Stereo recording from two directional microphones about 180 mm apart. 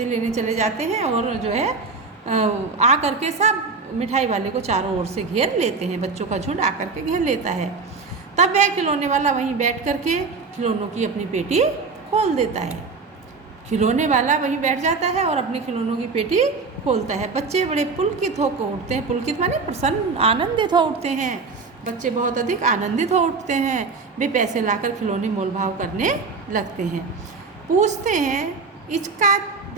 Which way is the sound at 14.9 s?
35° right (ahead or behind).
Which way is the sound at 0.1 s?
40° right (ahead or behind).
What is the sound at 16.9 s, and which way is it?
A woman's voice, 35° right (ahead or behind).